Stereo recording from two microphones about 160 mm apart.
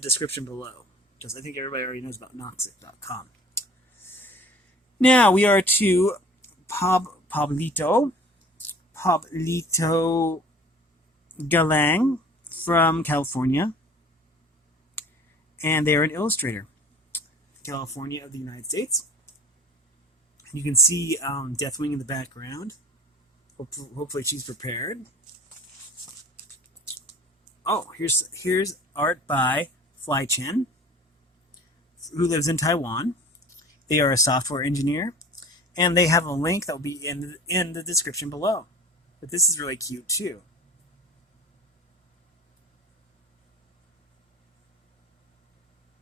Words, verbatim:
description below, because I think everybody already knows about Noxic dot com. Now we are to Pab Pablito, Pablito Galang from California, and they are an illustrator, California of the United States. And you can see um, Deathwing in the background. Hopefully she's prepared. Oh, here's here's art by Fly Chen, who lives in Taiwan. They are a software engineer, and they have a link that will be in the, in the description below. But this is really cute too.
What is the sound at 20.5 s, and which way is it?
Speech, 20° left (ahead or behind).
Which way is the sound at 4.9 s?
10° left (ahead or behind).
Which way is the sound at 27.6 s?
20° left (ahead or behind).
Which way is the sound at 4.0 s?
15° left (ahead or behind).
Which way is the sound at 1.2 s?
20° left (ahead or behind).